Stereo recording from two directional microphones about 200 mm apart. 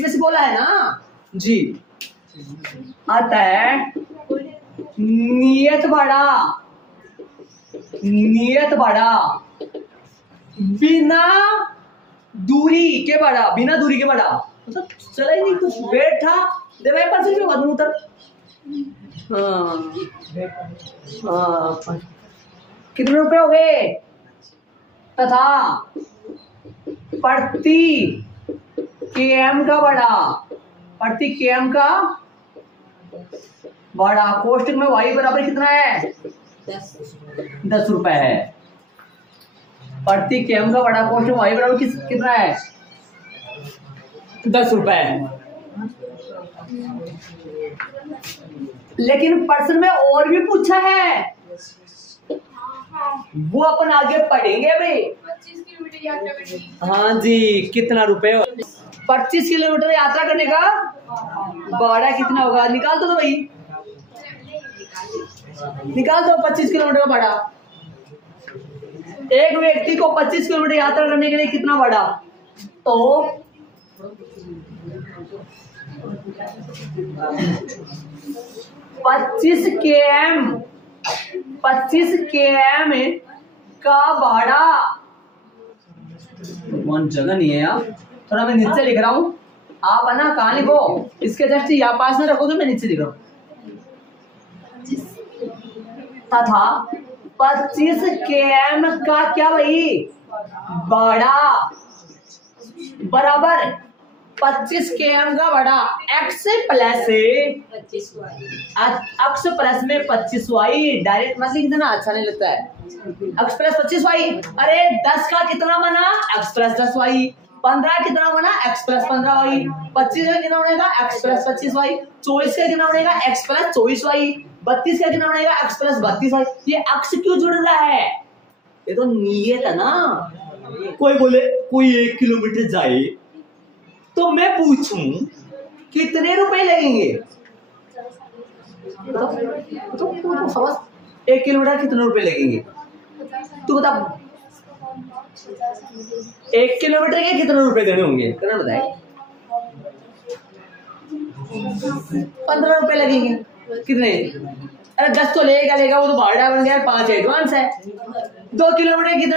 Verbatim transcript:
जैसे बोला है ना जी। अतः नियत बड़ा नियत बड़ा बिना दूरी के बड़ा बिना दूरी के बड़ा मतलब चला ही नहीं कुछ बैठा दे भाई पास जो आदमी उतर हाँ हाँ कितने रुपए हो गए तथा प्रति केएम का बड़ा प्रति केएम का बड़ा कोष्टक में वाई बराबर कितना है दस दस रुपए है। प्रति केएम का बड़ा कोष्टक वाई बराबर किस कितना है दस रुपए। लेकिन प्रश्न में और भी पूछा है वो अपन आगे पढ़ेंगे भाई। पच्चीस किलोमीटर यात्रा करनी। हाँ जी कितना रुपए पच्चीस किलोमीटर यात्रा करने का भाड़ा कितना होगा निकाल दो तो भाई निकाल दो पच्चीस किलोमीटर का भाड़ा। एक व्यक्ति को पच्चीस किलोमीटर यात्रा करने के लिए कितना भाड़ा तो पच्चीस के एम पच्चीस के एम का भाड़ा कौन जगह नहीं है यार थोड़ा मैं नीचे लिख रहा हूँ आप है ना कहाँ लिखो इसके जस्ट यहाँ पास में रखो तो मैं नीचे लिख रहा हूँ तथा पच्चीस के एम का क्या भाई भाड़ा बराबर पच्चीस के एम का बड़ा एक्स प्लस एक्स प्लस में पच्चीस वाई डायरेक्ट मत लिख देना अच्छा नहीं लगता है। एक्स प्लस पच्चीस वाई अरे दस का कितना बना एक्स प्लस दस वाई पंद्रह कितना बना एक्स प्लस पंद्रह वाई पच्चीस का कितना बनेगा एक्स प्लस पच्चीस वाई चौबीस का कितना बनेगा एक्स प्लस चौबीस वाई बत्तीस का कितना बनेगा एक्स प्लस बत्तीस वाई। ये एक्स क्यों जुड़ रहा है ये तो नियत है ना। कोई बोले कोई एक किलोमीटर जाए तो मैं पूछूं कितने रुपए लगेंगे तो, तो, तो समझ एक किलोमीटर कितने रुपए लगेंगे तू बता एक किलोमीटर के कितने रुपए देने होंगे कितना बताए पंद्रह रुपए लगेंगे कितने अरे दस तो लेगा लेगा वो तो भाड़ा बन गया पांच एडवांस है दो किलोमीटर कितना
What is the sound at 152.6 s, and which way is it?
A woman's voice, 35° right (ahead or behind).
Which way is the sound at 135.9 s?
30° right (ahead or behind).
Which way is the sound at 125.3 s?
35° right (ahead or behind).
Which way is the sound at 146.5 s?
30° right (ahead or behind).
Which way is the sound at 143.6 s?
35° right (ahead or behind).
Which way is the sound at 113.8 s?
45° right (ahead or behind).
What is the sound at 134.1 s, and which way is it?
A woman's voice, 35° right (ahead or behind).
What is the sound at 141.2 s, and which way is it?
A woman's voice, 35° right (ahead or behind).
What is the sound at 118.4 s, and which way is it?
A woman's voice, 35° right (ahead or behind).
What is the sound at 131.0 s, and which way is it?
A woman's voice, 35° right (ahead or behind).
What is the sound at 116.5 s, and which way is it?
A woman's voice, 40° right (ahead or behind).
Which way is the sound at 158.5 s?
35° right (ahead or behind).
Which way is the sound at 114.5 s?
35° right (ahead or behind).